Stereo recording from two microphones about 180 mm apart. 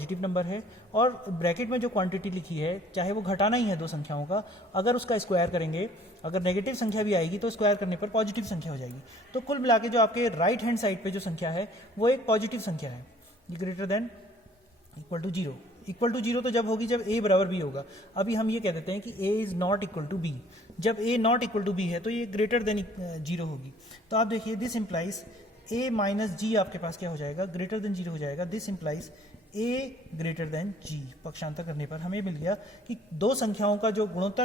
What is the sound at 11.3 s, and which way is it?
A man's voice, 20° left (ahead or behind).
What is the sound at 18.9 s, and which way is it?
A man's voice, 10° left (ahead or behind).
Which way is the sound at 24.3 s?
20° left (ahead or behind).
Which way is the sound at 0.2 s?
25° left (ahead or behind).